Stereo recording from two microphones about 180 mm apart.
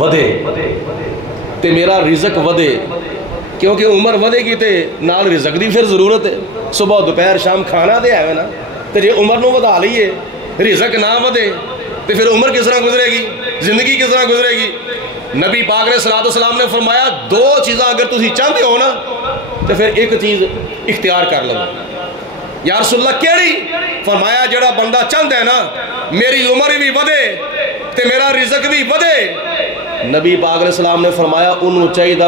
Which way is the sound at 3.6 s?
50° right (ahead or behind).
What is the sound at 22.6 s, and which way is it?
A man's voice, 55° right (ahead or behind).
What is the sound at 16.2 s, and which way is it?
A man's voice, 60° right (ahead or behind).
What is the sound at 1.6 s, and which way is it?
A man's voice, 35° right (ahead or behind).